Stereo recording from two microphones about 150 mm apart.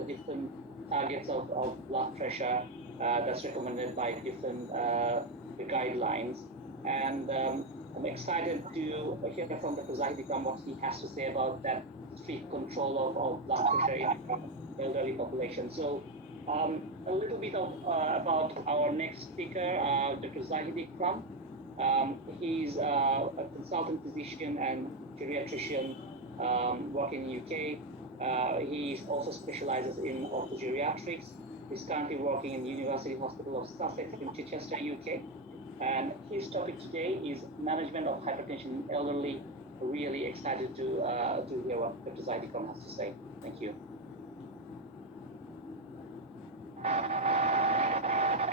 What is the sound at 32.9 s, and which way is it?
Speech, 45° right (ahead or behind).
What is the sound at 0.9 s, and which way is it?
Speech, 50° right (ahead or behind).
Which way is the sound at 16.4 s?
50° right (ahead or behind).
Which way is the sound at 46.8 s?
50° right (ahead or behind).